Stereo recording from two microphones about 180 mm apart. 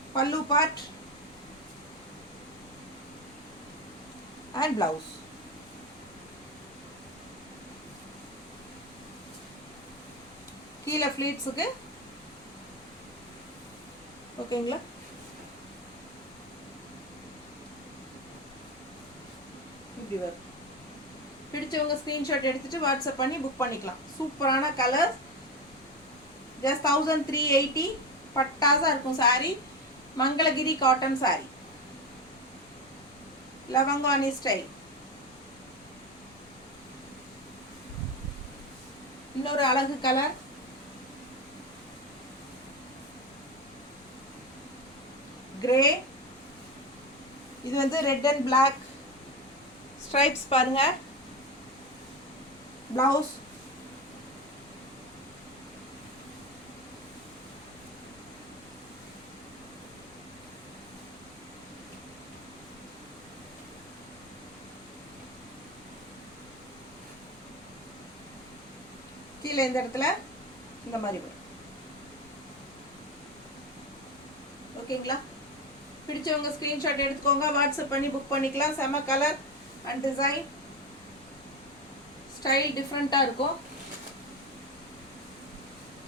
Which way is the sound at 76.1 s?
20° left (ahead or behind).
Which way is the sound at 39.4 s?
25° left (ahead or behind).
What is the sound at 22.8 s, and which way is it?
A woman's voice, 20° left (ahead or behind).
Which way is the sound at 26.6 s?
20° left (ahead or behind).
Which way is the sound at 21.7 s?
20° left (ahead or behind).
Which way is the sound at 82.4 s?
20° left (ahead or behind).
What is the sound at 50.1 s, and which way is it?
A woman's voice, 30° left (ahead or behind).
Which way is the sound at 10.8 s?
20° left (ahead or behind).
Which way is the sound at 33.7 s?
20° left (ahead or behind).